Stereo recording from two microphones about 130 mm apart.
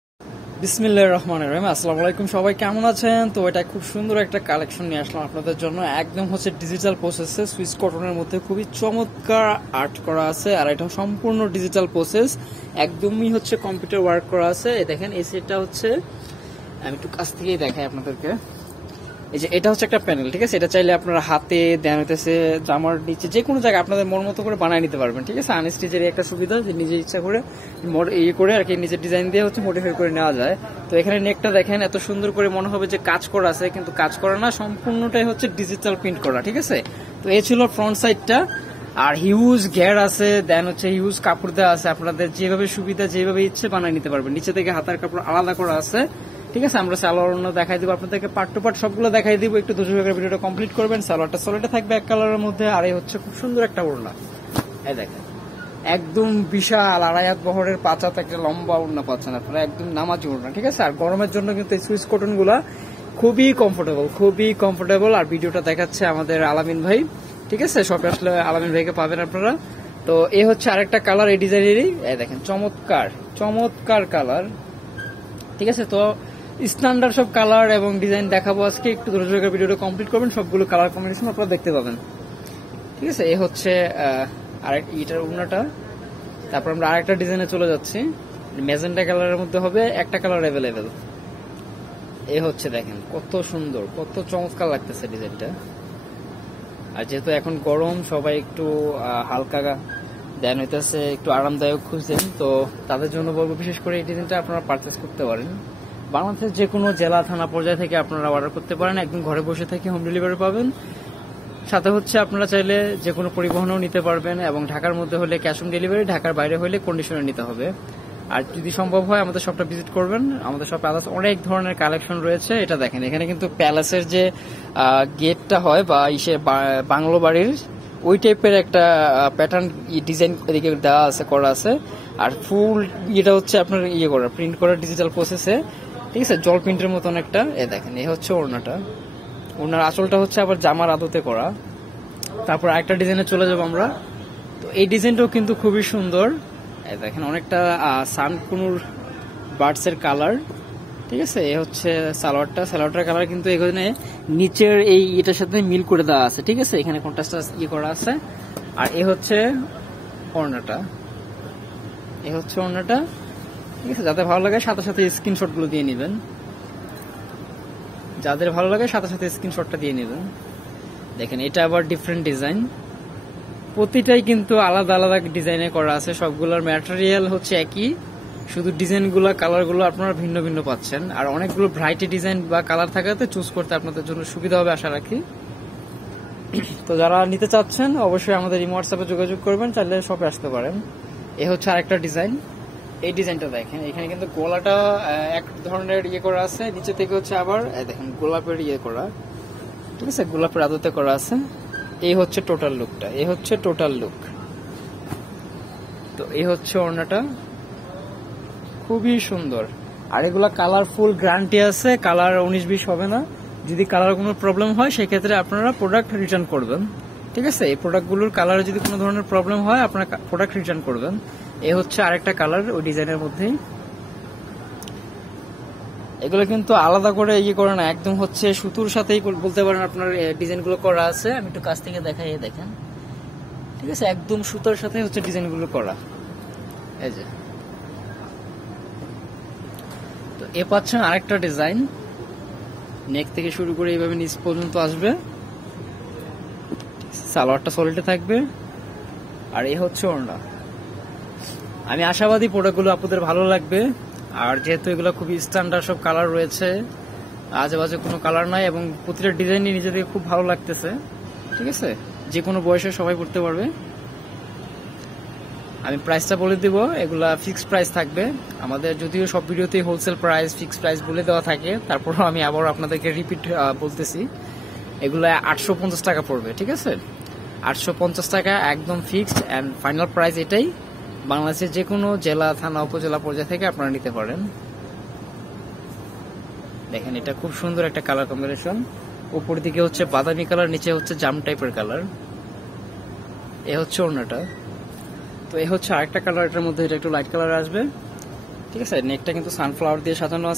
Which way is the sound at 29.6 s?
20° left (ahead or behind).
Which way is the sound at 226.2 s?
5° left (ahead or behind).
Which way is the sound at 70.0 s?
5° left (ahead or behind).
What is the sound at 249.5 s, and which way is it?
Speech, 15° left (ahead or behind).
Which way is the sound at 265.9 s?
Centre (ahead or behind).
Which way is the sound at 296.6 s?
40° left (ahead or behind).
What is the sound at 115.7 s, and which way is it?
Speech, 5° left (ahead or behind).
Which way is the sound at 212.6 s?
15° left (ahead or behind).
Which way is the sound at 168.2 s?
5° left (ahead or behind).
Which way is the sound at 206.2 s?
15° left (ahead or behind).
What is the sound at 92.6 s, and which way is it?
Speech, 5° left (ahead or behind).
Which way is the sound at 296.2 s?
25° left (ahead or behind).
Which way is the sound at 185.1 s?
10° left (ahead or behind).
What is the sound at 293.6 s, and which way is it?
Speech, centre (ahead or behind).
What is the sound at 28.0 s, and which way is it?
Speech, 5° left (ahead or behind).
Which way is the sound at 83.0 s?
Centre (ahead or behind).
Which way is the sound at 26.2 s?
40° left (ahead or behind).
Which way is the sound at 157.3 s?
Centre (ahead or behind).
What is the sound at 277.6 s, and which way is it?
Speech, centre (ahead or behind).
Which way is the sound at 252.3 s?
5° right (ahead or behind).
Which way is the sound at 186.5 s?
15° left (ahead or behind).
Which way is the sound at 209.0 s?
10° left (ahead or behind).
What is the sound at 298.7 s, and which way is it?
Speech, centre (ahead or behind).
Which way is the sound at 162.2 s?
10° left (ahead or behind).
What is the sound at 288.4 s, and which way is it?
Speech, 20° left (ahead or behind).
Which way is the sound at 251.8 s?
15° left (ahead or behind).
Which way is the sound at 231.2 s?
Centre (ahead or behind).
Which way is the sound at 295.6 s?
5° left (ahead or behind).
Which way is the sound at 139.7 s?
Centre (ahead or behind).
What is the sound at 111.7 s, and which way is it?
Speech, 10° left (ahead or behind).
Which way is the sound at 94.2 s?
Centre (ahead or behind).